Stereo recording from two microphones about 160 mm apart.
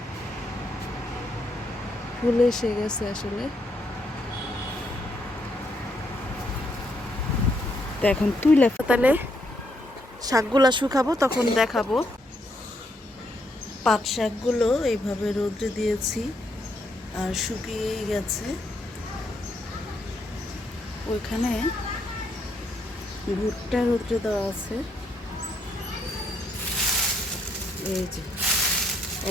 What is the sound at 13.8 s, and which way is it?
Speech, centre (ahead or behind).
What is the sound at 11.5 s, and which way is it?
Speech, centre (ahead or behind).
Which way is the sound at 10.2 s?
25° right (ahead or behind).